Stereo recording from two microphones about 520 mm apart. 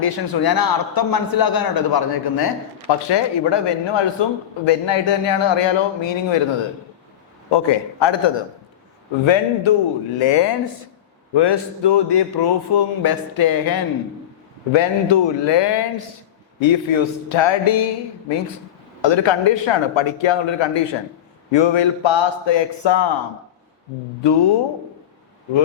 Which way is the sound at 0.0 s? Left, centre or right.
Left.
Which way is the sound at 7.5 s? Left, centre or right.
Left.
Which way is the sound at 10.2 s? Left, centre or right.
Left.